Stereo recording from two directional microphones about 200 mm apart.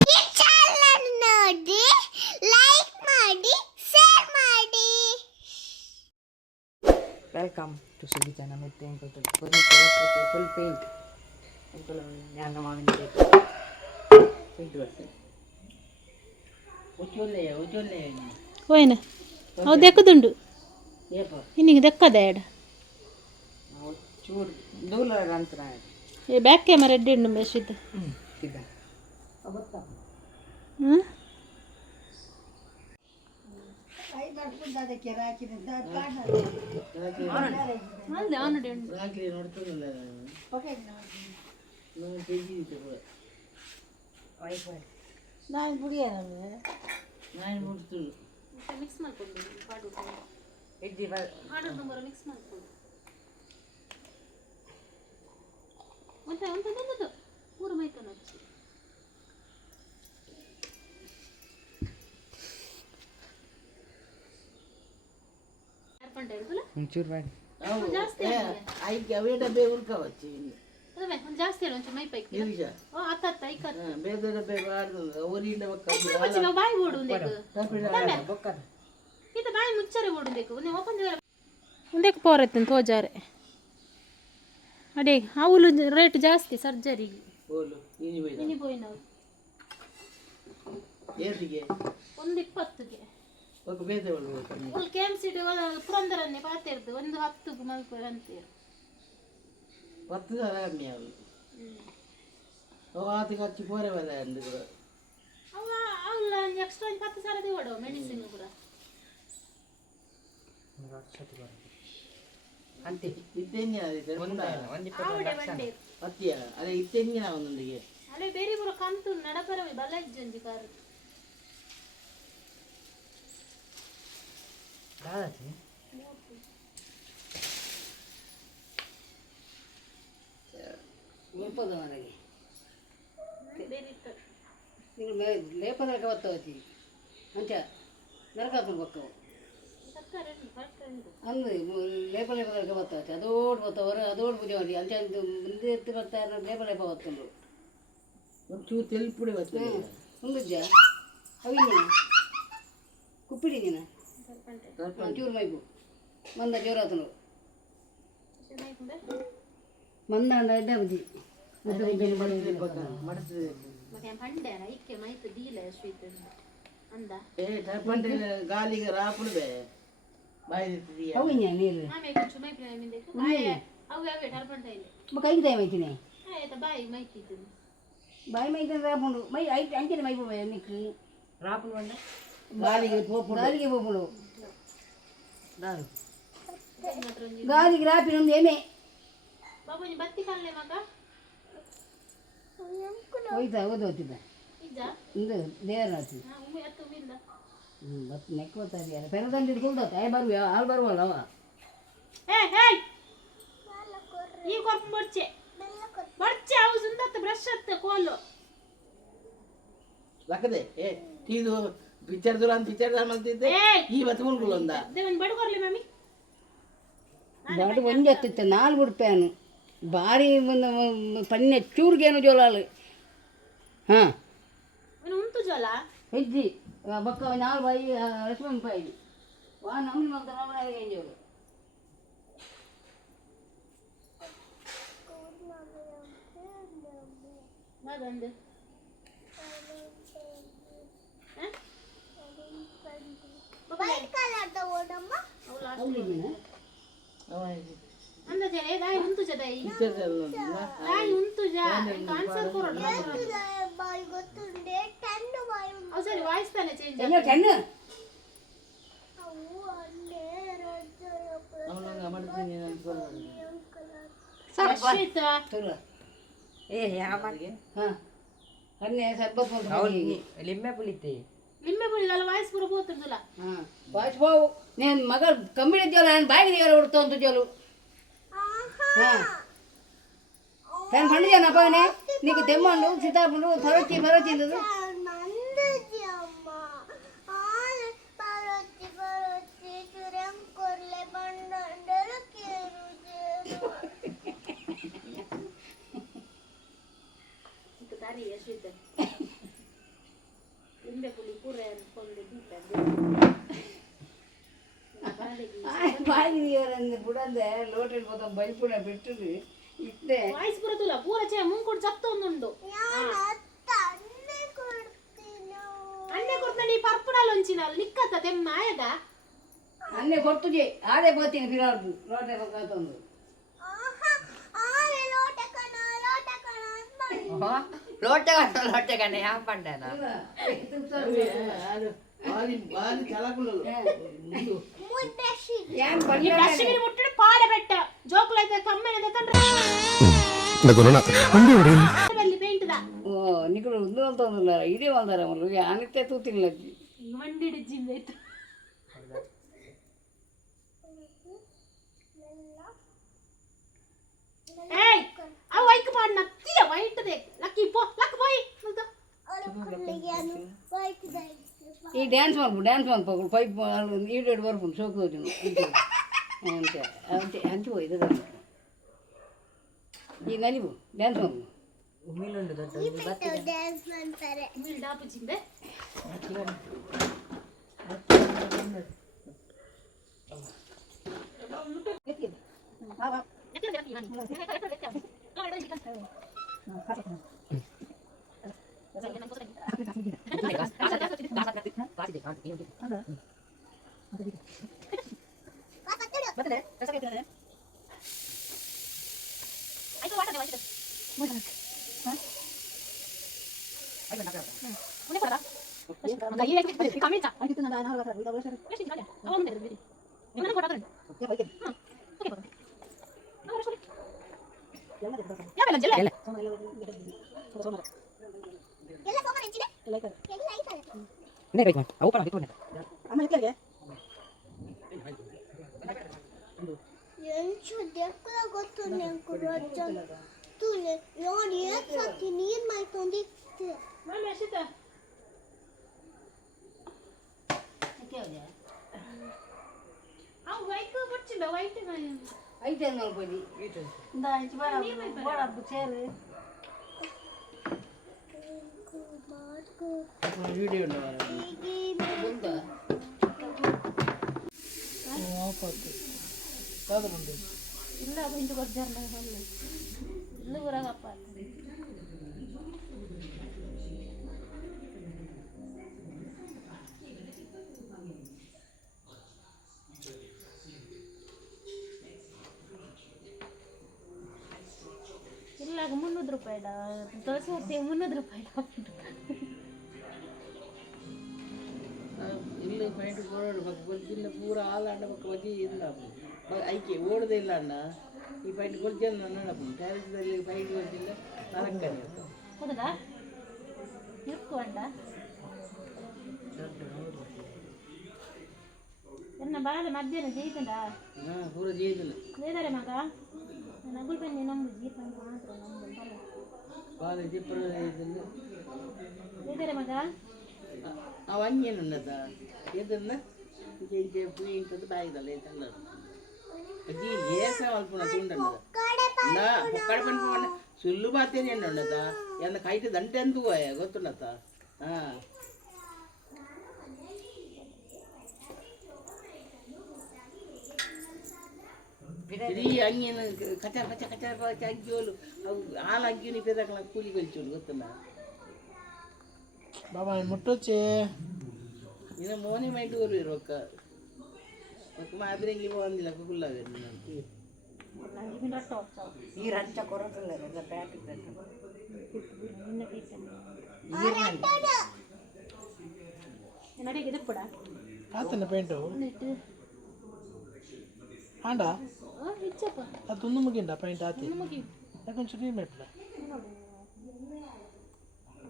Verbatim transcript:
ಈ ಚಾನಲ್ ನೋಡಿ ಲೈಕ್ ಮಾಡಿ ಶೇರ್ ಮಾಡಿ. വെൽക്കം ടു സുഗിജാന മെത്തേം കൊട്ടൽ ഒരു കോളസ് ഫുൾ പെയിന്റ് ഇപ്പോൾ ഞാൻ മാവിന്റെ പെയിന്റ് വരട്ടെ ഒച്ചോല്ലേ ഒച്ചോല്ലേ ಹೋಯ್ನ ಅವು ದೆಕ್ಕದುಂಡು ಇನ್ನಿಗೆ ದೆಕ್ಕದ ಎಡ ಚೂರು ದೂರ ಅಂತರ ಏ ಬ್ಯಾಕ್ ಕ್ಯಾಮರಾ ಎಡ್ಡಿ ಉಂಡು ಮೆಶಿದ್ ಇದ ಅವತ್ತ ಹ್ಮ್ ಐ ಬಡ್ಕುಂದಾದ ಕೆರಾಕಿನಿಂದ ಕಾಣ ಅಲ್ಲ ಆನಡಿ ಉಂಡು ರಾಗಿ ನೋಡ್ತಲ್ಲ ಓಕೆ ನಾನು ತೆಗಿ ಇದು ವೈಫೈ ನಾನು ಬುಡಿಯಾ ನಾನು ಮುಡ್ತು ಮಿಕ್ಸ್ ಮಾಡ್ಕೊಂಡು ಪಾಡು ಎಜ್ಜಿ ಹಾಡು ನಂಬರ್ ಮಿಕ್ಸ್ ಮಾಡ್ಕೊಂಡು ಮತ್ತೆ ಅಂತದ್ದು ಪೂರ ಮೈಕನ ಹಚ್ಚಿ ಅರ್ಪಂಡೆ ಇರಲ್ಲ ಒಂಚೂರು ಮಾಡಿ ಅವು ಜಾಸ್ತಿ ಐ ಗವೆ ಡಬ್ಬೆ ಉರ್ಕವಚ್ಚಿ ಅದೇ ಒಂದು ಜಾಸ್ತಿ ಅಲ್ಲ ಒಂಚೂರು ಮೈ ಪೈಕ್ ಇಲ್ಲ ಓ ಅತ್ತ ಅತ್ತ ಐಕ ಬೇದ ಡಬ್ಬೆ ಬಾರ್ದು ಅವರಿಂದ ಬಕ್ಕ ಬಚ್ಚಿ ಬಾಯಿ ಓಡುಂದೇಕು ತಪ್ಪಿ ಬಕ್ಕ ಇತ ಬಾಯಿ ಮುಚ್ಚರೆ ಓಡುಂದೇಕು ಒಂದೇ ಓಪನ್ ದೇ ಒಂದೇಕು ಪೋರತ್ತೆ ತೋಜಾರೆ ಅಡೆ ಅವಳು ರೇಟ್ ಜಾಸ್ತಿ ಸರ್ಜರಿಗೆ ಓಲು ಇನಿ ಬೈನ ಇನಿ ಬೈನ ಏತಿಗೆ ಒಂದು ಇಪ್ಪತ್ತುಗೆ ಒಕ ಬೇದೆ ಒಳ್ಳೆ ಒಲ್ ಕೆಎಂಸಿಟಿ ಪುರಂದರನ್ನೇ ಪಾತೆರ್ದು ಒಂದು ಹತ್ತು ಮಲ್ಪ ಅಂತೀರು ಹತ್ತು ಕಮ್ಮಿ ಅವು ಅವು ಆತಿ ಖರ್ಚು ಪೋರೆ ಬದ ಅಂದು ಕೂಡ ಅವ ಅವಳ ಎಕ್ಸ್ಟ್ರಾ ಹತ್ತು ಸಾವಿರ ದೇವಡು ಮೆಡಿಸಿನ್ ಕೂಡ ಲಕ್ಷತಿ ಬರ ಅಂತೆ ಇದ್ದೆನ್ಯ ಇದೆ ಒಂದು ಒಂದು ಇಪ್ಪತ್ತು ಲಕ್ಷ ಅತ್ತಿಯ ಅದೇ ಇದ್ದೆನ್ಯ ಒಂದೊಂದಿಗೆ ಅಲೆ ಬೇರೆ ಬರ ಕಂತು ನಡಪರವೆ ಬಲಜ್ಜಂಜಿ ಕಾರು ದಾದತಿ ಮುಲ್ಪದ ನನಗೆ ನೀವು ಲೇಪದಕ್ಕೆ ಬತ್ತವತಿ ಅಂಚ ನರಕಾಕು ಬಕ್ಕವು ಅಂದ್ರೆ ಲೇಪ ಲೇಪದಕ್ಕೆ ಬತ್ತವತಿ ಅದೋಡು ಬತ್ತವರು ಅದೋಡು ಪೂಜೆ ಮಾಡಿ ಅಂಚ ಮುಂದೆ ಎತ್ತಿ ಬರ್ತಾರೆ ಲೇಪ ಲೇಪ ಬತ್ತಂಡು ಒಂಚೂರು ತೆಲ್ಪುಡಿ ಬರ್ತದೆ ಮುಂದಿದ್ಯಾ ಅವಿನ कुप्पिडी ना चूर मैपू मंद जोरात मंद बुद्धि गाली रापुल कई मैती बाई मैती रापुंड मई अंचे मैपू रापुल गाली गाली पोपड़ो गाली रापी नमें बत्ती होता ओदोता देर नेक्कोता पेरदी कुलता बर्व हाल बर्वल लकदे तीदु पिक्चर दुरान पिक्चर मल्तिद्दे ई बतुगुल उंदा देवन बडकोरले मम्मी बाडु ಒಂಜತ್ತಿತ್ತೆ ನಾಲ್ಕು ರೂಪಾಯಿ ಬಾರಿ ಪನ್ನೆ ಚೂರ್ಗೇನು ಜೋಲಾಲು ಹಾಂ ಅವನು ಉಂಟು ಜೋಲ ಹೆಜ್ಜಿ ಬಕ್ಕ ನಾಲ್ಕು ಬಾಯಿ ಲಕ್ಷ್ಮಣ ರೂಪಾಯಿ ವಾ ನಮ್ಮಿ ಮಲ್ತ ನಮ್ಮನೆ ಏನು ಜೋಲು ನಾ ಬಂದೆ ವೈಟ್ ಕಲರ್ ದ ಓಡಮ್ಮ ಅವಳಿನ अंदर चले दाई उंतु जदाई दाई उंतु जा आंसर करो बाई ಗೊತ್ತುಂಡೆ ten ಬಾಯಿ ಅವ ಸರಿ ವಾಯ್ಸ್ ತಾನೆ ಚೇಂಜ್ ಇಲ್ಲ ten ಅವು ಅಲ್ಲೇ ರಾಜಯಪ್ಪ ಅವನಂಗ ಮಾಡ್ತೀನಿ ಅಂತ ಸರ್ಬತ್ ತುರ ಏ ಯಾ ಮಾಡಿಗೆ ಹಾ ಅನ್ನೆ ಸರ್ಬತ್ ಹೋಗಿ ಲಿಂಬೆ ಪುಳಿತೆ ಲಿಂಬೆ ಪುಳಿಲ್ಲ ವಾಯ್ಸ್ ಪೂರ ಹೋಗ್ತಿರಲ್ಲ ಹಾ ವಾಯ್ಸ್ ಹೋಗು నేను మగ కమ్మిడి జోలు ఆయన బాయికి దిగారు ఉడుతోంది జోలు ఫ్యాన్ పండు చేయను అప్పగానే నీకు తెమ్మండు సీతాపండు ఫరొచ్చి ఫరొచ్చి Hindi ko likuren, ಕೊಂಡ್ಲಿದ್ದ. ಬಾಯಿಯರನ್ನ ಬಿಡಂದೆ ಲೋಟೆಲ್ ಹೋದ ಬೈಪುಣ ಬಿಟ್ಟುರಿ ಇತ್ತೆ ವಾಯ್ಸ್ ಬರತಲ್ಲ ಪೂರ ಚೆ ಮುಂಗ್ ಕೊಡ್ ಜಪ್ತ ಒಂದುಂಡು ನಾನು ಅನ್ನೆ ಕೊಡ್ತೀನಿ ಅನ್ನೆ ಕೊಡ್ತಾನೆ ಪರ್ಪುಡಲ್ ಒಂಚಿನಲ್ ನಿಕ್ಕತ ತೆಮ್ಮ ಆಯದ ಅನ್ನೆ ಕೊಡ್ತುಜೆ ಆದೆ ಬೋತೀನಿ ಬಿರಾರ್ದು ಲೋಟೆ ಹೋಗತೊಂದು ಆಹಾ ಆರೆ ಲೋಟೆ ಕಣ ಲೋಟೆ ಕಣ ಅನ್ಬಾಡಿ ಲೋಟೆ ಕಣ ಲೋಟೆ ಕಣ ಯಾ ಪಂಡನ ಬಾರಿ ಬಾರಿ ಚಲಕುಳಲು ಮುಂದು ಮುದ್ದಶಿ ಯಾನ್ ಬನ್ನಿ ಬ್ರಷ್ಗೆ ಮುಟ್ಟಡ ಪಾಡ ಬೆಟ್ಟ ಜೋಕ್ಲೈತೆ ಕಮ್ಮೆನದ ತಂಡ್ರೆ ನಗೋಣ ಅಂದೆ ಹೊಡೆ ಅಲ್ಲಿ ಪೇಂಟ್ದ ಓ ನಿಕಳು ಒಂದು ಅಂತ ಒಂದಲ್ಲ ಇಡಿ ಒಂದರ ಮರು ಯಾನಿತ್ತೆ ತೂತಿಲ್ಲ ಮಂಡಿಡಿ ಜಿಂದೈತು ಏಯ್ ಆ ವೈಕ್ ಪಾಡ್ ನತ್ತಿಯ ವೈಟ್ ದೇ ಲಕ್ಕಿ ಪೋ ಲಕ್ ಬಾಯ್ ಮುಲ್ತ ಅರಕುಳಿಯಾನು ವೈಟ್ ದೈ ಈ ಡ್ಯಾನ್ಸ್ ಮಾಡ್ಬಿಡು ಡ್ಯಾನ್ಸ್ ಮಾಡ್ಬೇಕು ಪೈಪ್ ಈಡೇಡು ಬರ್ಬೋದು ಸೋಕೋದು ಅಂತ ಅಂತ ಹಂಚು ಹೋಯ್ತು ಈ ನಲಿವು ಡ್ಯಾನ್ಸ್ ಮಾಡ್ಬೋದು ಉಮ್ಮಿಲುಂಡು ದೊಡ್ಡ ಡ್ಯಾನ್ಸ್ ಮಾಡ್ತಾರೆ ಉಮ್ಮಿಲ್ ಡಾಪು ಚಿಂಬೆ ini baik mah, aku pernah gitu nih. Aman lagi ya? Yang sudah kalau kau yang kerajaan tuh nih, yang dia saat ini main tondi. Mana sih tuh? Ini apa? Ah, white tuh bocil lah, white tuh kan? White yang nol body. Dah, coba bawa bucer. Video बोलता ಆಪತ್ತು ಕಾದ ಬಂದೆ ಇಲ್ಲ ಇಂದು ಬರ್ಜಾರ ಇಲ್ಲ ಬರಗಪ್ಪ ಇಲ್ಲ ಮುನ್ನೂರು ರೂಪಾಯಿ ದೋಸೆ ಹತ್ತಿ ಮುನ್ನೂರು ರೂಪಾಯಿ ಇಲ್ಲ ಪೈಂಟ್ ಓಡಾಡು ಮಕ್ಕ ಗೊತ್ತಿಲ್ಲ ಪೂರ ಹಾಲು ಅಣ್ಣ ಮಕ್ಕ ಮಜಿ ಇಲ್ಲ ಐಕೆ ಓಡೋದೇ ಇಲ್ಲ ಅಣ್ಣ ಈ ಪೈಂಟ್ ಗೊತ್ತಿಲ್ಲ ನನ್ನ ಟ್ಯಾರಿಸ್ದಲ್ಲಿ ಪೈಂಟ್ ಗೊತ್ತಿಲ್ಲ ನಾಲ್ಕು ಹೌದಾ ಇರ್ಕು ಅಣ್ಣ ಎನ್ನ ಬಾಳ ಮಧ್ಯಾಹ್ನ ಜೀತಂಡ ಹಾ ಪೂರ ಜೀತಿಲ್ಲ ಲೇದರೆ ಮಗ ನಗುಲ್ ಬನ್ನಿ ನಮ್ದು ಜೀತ ಅಂತ ಮಾತ್ರ ನಮ್ದು ಬಾಳ ಜಿಪ್ರ ಇದನ್ನ ಲೇದರೆ ಮಗ ಅವ ಹಂಗೇನುಂಡದ ಇದನ್ನ ಜೆ ಪುಯಿ ಇಂಥದ್ದು ಬಾಯಿದಲ್ಲ ಇದಲ್ಲ ಅಜ್ಜಿ ಏಸ ಅಲ್ಪನ ತುಂಡದ ನಾ ಪಕ್ಕಡ ಪನ್ಪನ ಸುಳ್ಳು ಬಾತೇನೆ ಉಂಡದ ಎನ್ನ ಕೈಟ್ ದಂಟೆ ಅಂತೂ ಗೊತ್ತುಂಡತ ಹಾ ಇಡೀ ಹಂಗೇನು ಕಚಾರ ಕಚ ಕಚಾರ ಕಚ ಅಜ್ಜಿಯೋಲು ಅವು ಹಾಲು ಅಜ್ಜಿನಿ ಪೆದಕಲ ಕೂಲಿ ಕಲಿಚೋಳು ಗೊತ್ತಲ್ಲ ಬಾಬಾ ಮುಟ್ಟೊಚ್ಚೆ ಇನ್ನು ಮೋನಿ ಮೈಂಡ್ ಊರು ಇರೋಕ ಮಾದ್ರೆ ಇಲ್ಲಿ ಬಂದಿಲ್ಲ ಕುಳ್ಳಾವೆ ಈ ರಂಚ ಕೊರಕಲ್ಲ ಬ್ಯಾಟ್ ನಡಿಗೆ ಇದು ಕೂಡ ಆತನ ಪೇಂಟು ಆಂಡ ಅದು ಒಂದು ಮುಗಿಂಡ ಪೇಂಟ್ ಆತಿ ಯಾಕಂದ್ರೆ ಚುರಿ ಮೆಟ್ಲ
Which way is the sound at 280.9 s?
40° right (ahead or behind).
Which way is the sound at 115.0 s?
10° left (ahead or behind).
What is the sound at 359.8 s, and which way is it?
A child's voice, 15° left (ahead or behind).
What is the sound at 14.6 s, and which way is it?
Speech, 25° left (ahead or behind).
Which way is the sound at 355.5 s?
15° left (ahead or behind).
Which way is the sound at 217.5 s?
35° right (ahead or behind).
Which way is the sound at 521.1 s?
55° left (ahead or behind).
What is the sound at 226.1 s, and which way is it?
A woman's voice, 15° right (ahead or behind).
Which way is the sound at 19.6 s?
25° right (ahead or behind).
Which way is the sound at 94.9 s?
15° left (ahead or behind).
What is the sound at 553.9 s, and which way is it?
Speech, 20° right (ahead or behind).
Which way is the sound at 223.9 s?
55° right (ahead or behind).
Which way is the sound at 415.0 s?
30° right (ahead or behind).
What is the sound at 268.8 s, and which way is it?
A woman's voice, 45° right (ahead or behind).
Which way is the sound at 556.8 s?
20° right (ahead or behind).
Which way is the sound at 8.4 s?
25° left (ahead or behind).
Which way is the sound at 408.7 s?
25° left (ahead or behind).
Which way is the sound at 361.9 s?
30° right (ahead or behind).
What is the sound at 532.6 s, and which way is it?
Speech, 55° left (ahead or behind).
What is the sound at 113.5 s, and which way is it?
Speech, 20° right (ahead or behind).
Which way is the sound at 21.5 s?
30° right (ahead or behind).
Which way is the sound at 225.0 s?
10° left (ahead or behind).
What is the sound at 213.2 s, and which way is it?
Speech, 20° right (ahead or behind).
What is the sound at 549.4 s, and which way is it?
Speech, 15° right (ahead or behind).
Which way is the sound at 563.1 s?
25° right (ahead or behind).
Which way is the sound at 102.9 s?
25° right (ahead or behind).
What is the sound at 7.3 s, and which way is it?
Speech, 10° left (ahead or behind).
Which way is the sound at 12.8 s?
Centre (ahead or behind).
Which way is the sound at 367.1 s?
30° right (ahead or behind).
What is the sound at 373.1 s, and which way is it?
A child's voice, 50° left (ahead or behind).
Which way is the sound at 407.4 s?
25° right (ahead or behind).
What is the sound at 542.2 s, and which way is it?
Speech, 55° left (ahead or behind).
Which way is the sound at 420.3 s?
25° left (ahead or behind).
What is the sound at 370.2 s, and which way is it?
Speech, 30° right (ahead or behind).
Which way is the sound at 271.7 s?
15° left (ahead or behind).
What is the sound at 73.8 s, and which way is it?
Speech, 15° right (ahead or behind).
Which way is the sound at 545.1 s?
55° left (ahead or behind).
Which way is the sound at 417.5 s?
25° right (ahead or behind).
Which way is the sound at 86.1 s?
40° left (ahead or behind).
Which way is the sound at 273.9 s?
35° right (ahead or behind).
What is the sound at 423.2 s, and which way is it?
A woman's voice, 25° right (ahead or behind).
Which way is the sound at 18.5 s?
25° right (ahead or behind).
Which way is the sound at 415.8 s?
5° left (ahead or behind).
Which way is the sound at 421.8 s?
45° left (ahead or behind).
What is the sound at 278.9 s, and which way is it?
A child's voice, 40° right (ahead or behind).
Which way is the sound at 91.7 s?
20° left (ahead or behind).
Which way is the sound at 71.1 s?
5° left (ahead or behind).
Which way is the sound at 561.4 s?
25° right (ahead or behind).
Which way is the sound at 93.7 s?
20° right (ahead or behind).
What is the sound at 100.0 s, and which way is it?
Speech, 25° right (ahead or behind).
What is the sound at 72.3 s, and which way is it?
Speech, 15° right (ahead or behind).